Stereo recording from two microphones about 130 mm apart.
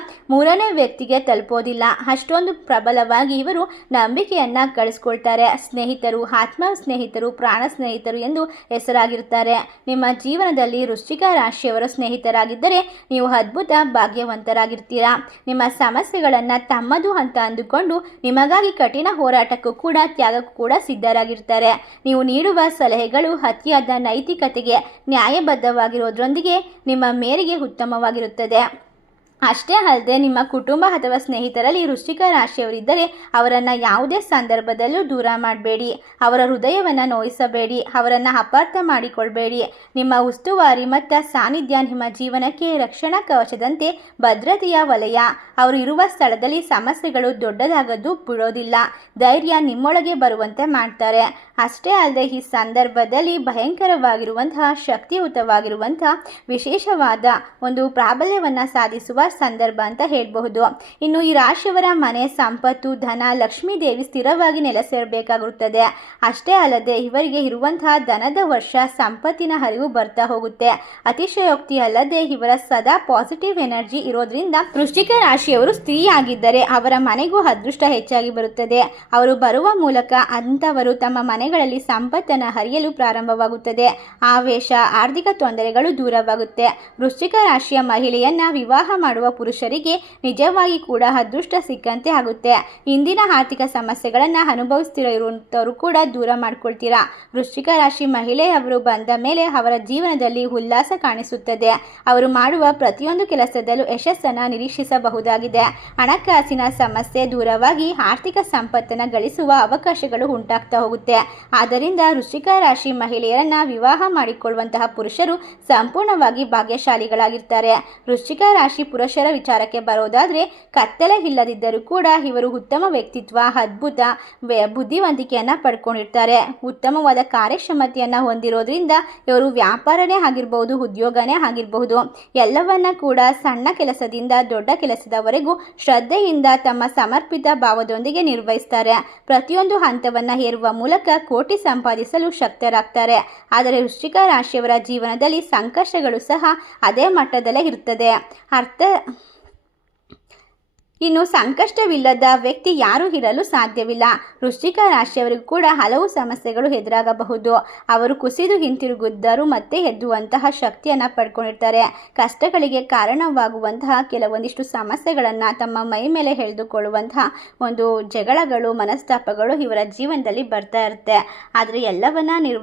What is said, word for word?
ಮೂರನೇ ವ್ಯಕ್ತಿಗೆ ತಲುಪೋದಿಲ್ಲ. ಅಷ್ಟೊಂದು ಪ್ರಬಲವಾಗಿ ಇವರು ನಂಬಿಕೆಯನ್ನು ಗಳಿಸ್ಕೊಳ್ತಾರೆ. ಸ್ನೇಹಿತರು, ಆತ್ಮ ಸ್ನೇಹಿತರು, ಪ್ರಾಣ ಸ್ನೇಹಿತರು ಎಂದು ಹೆಸರಾಗಿರುತ್ತಾರೆ. ನಿಮ್ಮ ಜೀವನದಲ್ಲಿ ವೃಶ್ಚಿಕ ರಾಶಿಯವರ ಸ್ನೇಹಿತರಾಗಿದ್ದರೆ ನೀವು ಅದ್ಭುತ ಭಾಗ್ಯವಂತರಾಗಿರ್ತೀರಾ. ನಿಮ್ಮ ಸಮಸ್ಯೆಗಳನ್ನು ತಮ್ಮದು ಅಂತ ಅಂದುಕೊಂಡು ನಿಮಗಾಗಿ ಕಠಿಣ ಹೋರಾಟಕ್ಕೂ ಕೂಡ ತ್ಯಾಗಕ್ಕೂ ಕೂಡ ಸಿದ್ಧರಾಗಿರ್ತಾರೆ. ನೀವು ನೀಡುವ ಸಲಹೆಗಳು ಅತಿಯಾದ ನೈತಿಕತೆಗೆ ನ್ಯಾಯಬದ್ಧವಾಗಿರೋದ್ರೊಂದಿಗೆ ನಿಮ್ಮ ಮೇರೆಗೆ ಉತ್ತಮವಾಗಿರುತ್ತದೆ. ಅಷ್ಟೇ ಅಲ್ಲದೆ ನಿಮ್ಮ ಕುಟುಂಬ ಅಥವಾ ಸ್ನೇಹಿತರಲ್ಲಿ ವೃಶ್ಚಿಕ ರಾಶಿಯವರಿದ್ದರೆ ಅವರನ್ನು ಯಾವುದೇ ಸಂದರ್ಭದಲ್ಲೂ ದೂರ ಮಾಡಬೇಡಿ. ಅವರ ಹೃದಯವನ್ನು ನೋಯಿಸಬೇಡಿ. ಅವರನ್ನು ಅಪಾರ್ಥ ಮಾಡಿಕೊಳ್ಬೇಡಿ. ನಿಮ್ಮ ಉಸ್ತುವಾರಿ ಮತ್ತು ಸಾನ್ನಿಧ್ಯ ನಿಮ್ಮ ಜೀವನಕ್ಕೆ ರಕ್ಷಣಾ ಕವಚದಂತೆ ಭದ್ರತೆಯ ವಲಯ. ಅವರು ಇರುವ ಸ್ಥಳದಲ್ಲಿ ಸಮಸ್ಯೆಗಳು ದೊಡ್ಡದಾಗದ್ದು ಬಿಡೋದಿಲ್ಲ. ಧೈರ್ಯ ನಿಮ್ಮೊಳಗೆ ಬರುವಂತೆ ಮಾಡ್ತಾರೆ. ಅಷ್ಟೇ ಅಲ್ಲದೆ ಈ ಸಂದರ್ಭದಲ್ಲಿ ಭಯಂಕರವಾಗಿರುವಂತಹ ಶಕ್ತಿಯುತವಾಗಿರುವಂತಹ ವಿಶೇಷವಾದ ಒಂದು ಪ್ರಾಬಲ್ಯವನ್ನು ಸಾಧಿಸುವ ಸಂದರ್ಭ ಅಂತ ಹೇಳಬಹುದು. ಇನ್ನು ಈ ರಾಶಿಯವರ ಮನೆ, ಸಂಪತ್ತು, ಧನ, ಲಕ್ಷ್ಮೀ ದೇವಿ ಸ್ಥಿರವಾಗಿ ನೆಲೆಸಿರಬೇಕಾಗುತ್ತದೆ. ಅಷ್ಟೇ ಅಲ್ಲದೆ ಇವರಿಗೆ ಇರುವಂತಹ ಧನದ ವರ್ಷ, ಸಂಪತ್ತಿನ ಹರಿವು ಬರ್ತಾ ಹೋಗುತ್ತೆ. ಅತಿಶಯೋಕ್ತಿ ಅಲ್ಲದೆ ಇವರ ಸದಾ ಪಾಸಿಟಿವ್ ಎನರ್ಜಿ ಇರೋದ್ರಿಂದ ವೃಶ್ಚಿಕ ರಾಶಿಯವರು ಸ್ತ್ರೀಯಾಗಿದ್ದರೆ ಅವರ ಮನೆಗೂ ಅದೃಷ್ಟ ಹೆಚ್ಚಾಗಿ ಬರುತ್ತದೆ. ಅವರು ಬರುವ ಮೂಲಕ ಅಂಥವರು ತಮ್ಮ ಮನೆಗಳಲ್ಲಿ ಸಂಪತ್ತನ್ನು ಹರಿಯಲು ಪ್ರಾರಂಭವಾಗುತ್ತದೆ. ಆವೇಶ, ಆರ್ಥಿಕ ತೊಂದರೆಗಳು ದೂರವಾಗುತ್ತೆ. ವೃಶ್ಚಿಕ ರಾಶಿಯ ಮಹಿಳೆಯನ್ನ ವಿವಾಹ ಮಾಡುವ ಪುರುಷರಿಗೆ ನಿಜವಾಗಿ ಕೂಡ ಅದೃಷ್ಟ ಸಿಕ್ಕಂತೆ ಆಗುತ್ತೆ. ಇಂದಿನ ಆರ್ಥಿಕ ಸಮಸ್ಯೆಗಳನ್ನು ಅನುಭವಿಸ್ತಿರುವಂಥವರು ಕೂಡ ದೂರ ಮಾಡ್ಕೊಳ್ತೀರಾ. ವೃಶ್ಚಿಕ ರಾಶಿ ಮಹಿಳೆಯವರು ಬಂದ ಮೇಲೆ ಅವರ ಜೀವನದಲ್ಲಿ ಉಲ್ಲಾಸ ಕಾಣಿಸುತ್ತದೆ. ಅವರು ಮಾಡುವ ಪ್ರತಿಯೊಂದು ಕೆಲಸದಲ್ಲೂ ಯಶಸ್ಸನ್ನು ನಿರೀಕ್ಷಿಸಬಹುದಾಗಿದೆ. ಹಣಕಾಸಿನ ಸಮಸ್ಯೆ ದೂರವಾಗಿ ಆರ್ಥಿಕ ಸಂಪತ್ತನ್ನು ಗಳಿಸುವ ಅವಕಾಶಗಳು ಉಂಟಾಗ್ತಾ ಹೋಗುತ್ತೆ. ಆದ್ದರಿಂದ ವೃಶ್ಚಿಕ ರಾಶಿ ಮಹಿಳೆಯರನ್ನ ವಿವಾಹ ಮಾಡಿಕೊಳ್ಳುವಂತಹ ಪುರುಷರು ಸಂಪೂರ್ಣವಾಗಿ ಭಾಗ್ಯಶಾಲಿಗಳಾಗಿರ್ತಾರೆ. ವೃಶ್ಚಿಕ ರಾಶಿ ಪುರುಷರ ವಿಚಾರಕ್ಕೆ ಬರೋದಾದ್ರೆ ಕತ್ತಲೆ ಇಲ್ಲದಿದ್ದರೂ ಕೂಡ ಇವರು ಉತ್ತಮ ವ್ಯಕ್ತಿತ್ವ, ಅದ್ಭುತ ಬುದ್ಧಿವಂತಿಕೆಯನ್ನು ಪಡ್ಕೊಂಡಿರ್ತಾರೆ. ಉತ್ತಮವಾದ ಕಾರ್ಯಕ್ಷಮತೆಯನ್ನು ಹೊಂದಿರೋದ್ರಿಂದ ಇವರು ವ್ಯಾಪಾರನೇ ಆಗಿರಬಹುದು, ಉದ್ಯೋಗನೇ ಆಗಿರಬಹುದು, ಎಲ್ಲವನ್ನ ಕೂಡ ಸಣ್ಣ ಕೆಲಸದಿಂದ ದೊಡ್ಡ ಕೆಲಸದವರೆಗೂ ಶ್ರದ್ಧೆಯಿಂದ ತಮ್ಮ ಸಮರ್ಪಿತ ಭಾವದೊಂದಿಗೆ ನಿರ್ವಹಿಸ್ತಾರೆ. ಪ್ರತಿಯೊಂದು ಹಂತವನ್ನು ಹೇರುವ ಮೂಲಕ ಕೋಟಿ ಸಂಪಾದಿಸಲು ಶಕ್ತರಾಗ್ತಾರೆ. ಆದರೆ ವೃಶ್ಚಿಕ ರಾಶಿಯವರ ಜೀವನದಲ್ಲಿ ಸಂಕಷ್ಟಗಳು ಸಹ ಅದೇ ಮಟ್ಟದಲ್ಲೇ ಇರ್ತದೆ. ಅರ್ಥ ಇನ್ನು ಸಂಕಷ್ಟವಿಲ್ಲದ ವ್ಯಕ್ತಿ ಯಾರೂ ಇರಲು ಸಾಧ್ಯವಿಲ್ಲ. ವೃಶ್ಚಿಕ ರಾಶಿಯವರಿಗೂ ಕೂಡ ಹಲವು ಸಮಸ್ಯೆಗಳು ಎದುರಾಗಬಹುದು. ಅವರು ಕುಸಿದು ಹಿಂತಿರುಗಿದ್ದರೂ ಮತ್ತೆ ಎದ್ದುವಂತಹ ಶಕ್ತಿಯನ್ನು ಪಡ್ಕೊಂಡಿರ್ತಾರೆ. ಕಷ್ಟಗಳಿಗೆ ಕಾರಣವಾಗುವಂತಹ ಕೆಲವೊಂದಿಷ್ಟು ಸಮಸ್ಯೆಗಳನ್ನು ತಮ್ಮ ಮೈ ಮೇಲೆ ಎಳೆದುಕೊಳ್ಳುವಂತಹ ಒಂದು ಜಗಳಗಳು, ಮನಸ್ತಾಪಗಳು ಇವರ ಜೀವನದಲ್ಲಿ ಬರ್ತಾ ಇರುತ್ತೆ. ಆದರೆ ಎಲ್ಲವನ್ನ ನಿರ್ವ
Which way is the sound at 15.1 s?
30° left (ahead or behind).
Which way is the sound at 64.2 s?
20° left (ahead or behind).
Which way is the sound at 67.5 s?
25° left (ahead or behind).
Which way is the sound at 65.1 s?
15° left (ahead or behind).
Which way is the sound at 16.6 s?
35° left (ahead or behind).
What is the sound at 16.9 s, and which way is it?
A woman's voice, 15° left (ahead or behind).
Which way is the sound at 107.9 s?
15° left (ahead or behind).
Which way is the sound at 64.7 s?
30° left (ahead or behind).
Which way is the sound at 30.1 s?
15° left (ahead or behind).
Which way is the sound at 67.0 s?
15° left (ahead or behind).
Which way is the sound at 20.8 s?
30° right (ahead or behind).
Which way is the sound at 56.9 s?
30° left (ahead or behind).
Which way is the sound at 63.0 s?
30° left (ahead or behind).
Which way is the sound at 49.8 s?
15° left (ahead or behind).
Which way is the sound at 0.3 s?
15° left (ahead or behind).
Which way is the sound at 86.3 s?
10° left (ahead or behind).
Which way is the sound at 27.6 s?
25° left (ahead or behind).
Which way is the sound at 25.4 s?
30° left (ahead or behind).